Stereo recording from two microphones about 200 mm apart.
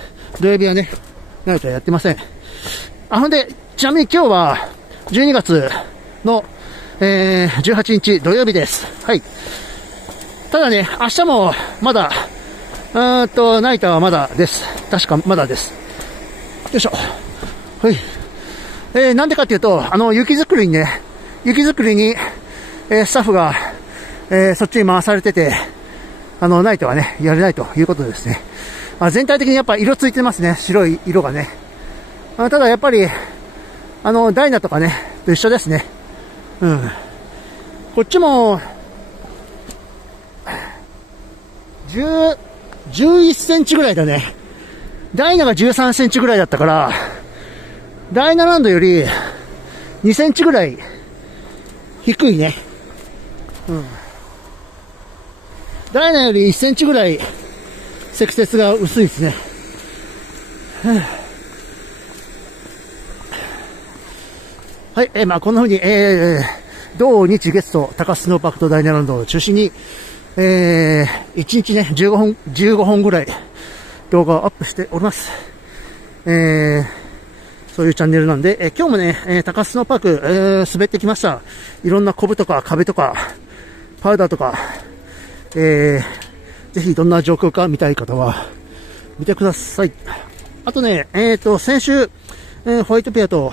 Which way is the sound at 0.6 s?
55° right (ahead or behind).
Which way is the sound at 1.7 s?
25° right (ahead or behind).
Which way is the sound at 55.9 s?
25° right (ahead or behind).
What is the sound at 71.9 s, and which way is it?
Speech, 20° right (ahead or behind).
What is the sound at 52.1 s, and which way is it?
Speech, 30° right (ahead or behind).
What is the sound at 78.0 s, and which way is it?
Speech, 20° right (ahead or behind).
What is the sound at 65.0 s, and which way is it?
Speech, 25° right (ahead or behind).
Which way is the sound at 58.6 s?
35° right (ahead or behind).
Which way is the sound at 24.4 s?
15° right (ahead or behind).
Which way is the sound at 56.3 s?
45° right (ahead or behind).